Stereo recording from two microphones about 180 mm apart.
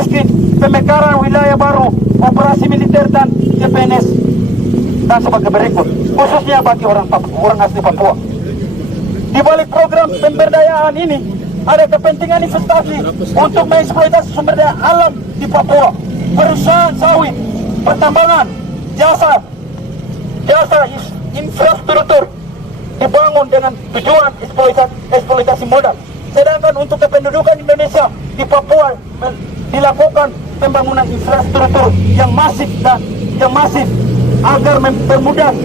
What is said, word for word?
pemekaran wilayah baru operasi militer dan C P N S dan sebagai berikut, khususnya bagi orang orang asli Papua. Di balik program pemberdayaan ini ada kepentingan investasi untuk mengeksploitasi sumber daya alam di Papua, perusahaan sawit, pertambangan, jasa, jasa infrastruktur dibangun dengan tujuan eksploitasi, eksploitasi modal. Sedangkan untuk kependudukan Indonesia di Papua dilakukan pembangunan infrastruktur yang masif dan yang masif agar mempermudah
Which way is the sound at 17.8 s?
20° right (ahead or behind).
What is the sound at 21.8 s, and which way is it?
A man's voice, 30° right (ahead or behind).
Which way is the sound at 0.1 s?
15° right (ahead or behind).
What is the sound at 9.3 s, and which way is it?
Speech, 20° right (ahead or behind).